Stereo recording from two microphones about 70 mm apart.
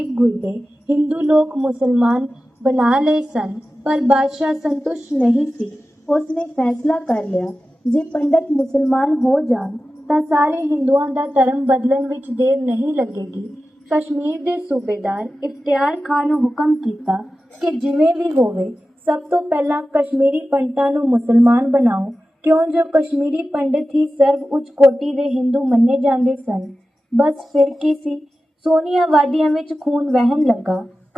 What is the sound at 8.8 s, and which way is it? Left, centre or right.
A woman's voice, centre.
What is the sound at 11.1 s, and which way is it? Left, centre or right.
A woman's voice, right.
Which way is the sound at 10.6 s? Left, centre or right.
Right.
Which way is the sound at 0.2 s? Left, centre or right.
Right.